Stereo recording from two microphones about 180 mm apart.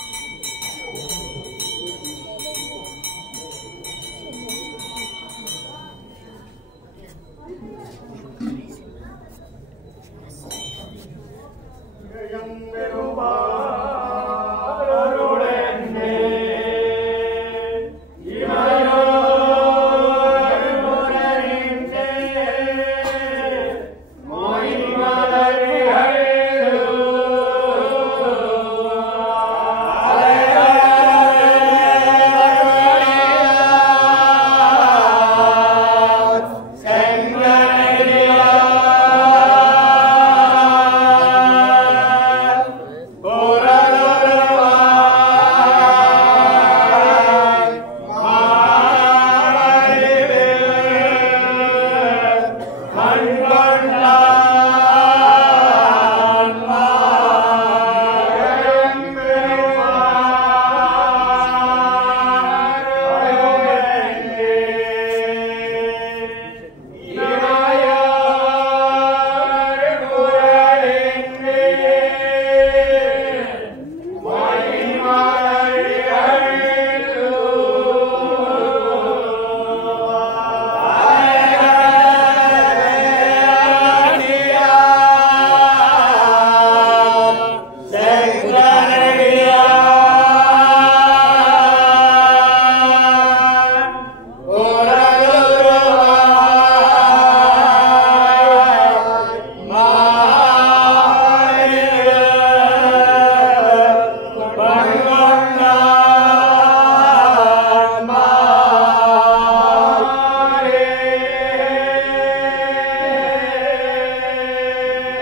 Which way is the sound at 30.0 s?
25° left (ahead or behind).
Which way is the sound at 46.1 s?
25° left (ahead or behind).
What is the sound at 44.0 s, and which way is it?
Chant, 30° left (ahead or behind).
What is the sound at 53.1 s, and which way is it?
Chant, 25° left (ahead or behind).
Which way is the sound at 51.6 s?
30° left (ahead or behind).